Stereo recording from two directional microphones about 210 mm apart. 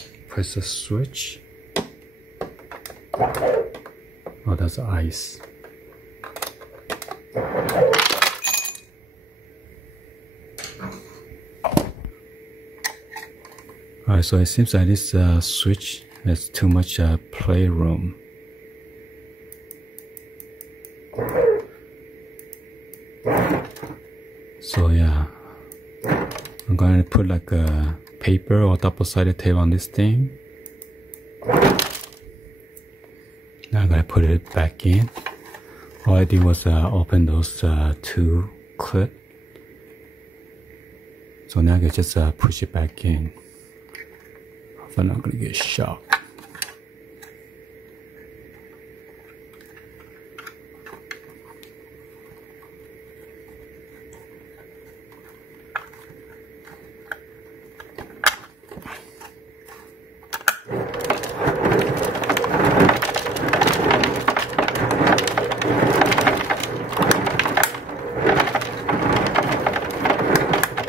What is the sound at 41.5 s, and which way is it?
Speech, 15° right (ahead or behind).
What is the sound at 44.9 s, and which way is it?
Speech, 20° right (ahead or behind).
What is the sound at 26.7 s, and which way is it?
Speech, centre (ahead or behind).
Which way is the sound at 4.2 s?
10° right (ahead or behind).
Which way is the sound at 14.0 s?
Centre (ahead or behind).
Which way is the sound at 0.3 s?
Centre (ahead or behind).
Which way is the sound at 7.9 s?
Centre (ahead or behind).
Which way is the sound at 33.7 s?
Centre (ahead or behind).